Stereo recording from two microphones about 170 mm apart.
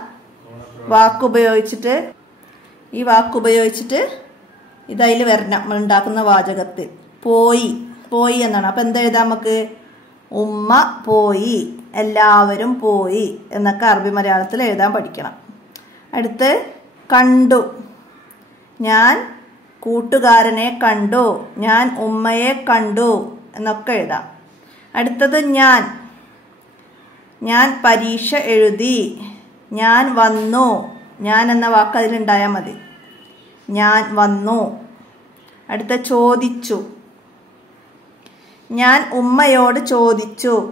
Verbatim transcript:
വാക്കുപയോഗിച്ചിട്ട് ഈ വാക്കുപയോഗിച്ചിട്ട് ഇതതിൽ വരണം. നമ്മൾ ഉണ്ടാക്കുന്ന വാചകത്തിൽ പോയി പോയി എന്നാണ്. അപ്പൊ എന്താ എഴുതാം നമുക്ക്? ഉമ്മ പോയി, എല്ലാവരും പോയി എന്നൊക്കെ അറബി മലയാളത്തിൽ എഴുതാൻ പഠിക്കണം. അടുത്ത് കണ്ടു. ഞാൻ കൂട്ടുകാരനെ കണ്ടു, ഞാൻ ഉമ്മയെ കണ്ടു എന്നൊക്കെ എഴുതാം. അടുത്തത് ഞാൻ. ഞാൻ പരീക്ഷ എഴുതി, ഞാൻ വന്നു. ഞാൻ എന്ന വാക്ക് അതിലുണ്ടായാൽ മതി. ഞാൻ വന്നു. അടുത്ത ചോദിച്ചു. ഞാൻ ഉമ്മയോട് ചോദിച്ചു.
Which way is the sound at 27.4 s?
10° left (ahead or behind).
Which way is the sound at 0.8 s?
10° left (ahead or behind).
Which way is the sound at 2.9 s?
10° left (ahead or behind).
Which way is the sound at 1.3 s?
10° right (ahead or behind).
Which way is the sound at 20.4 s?
10° left (ahead or behind).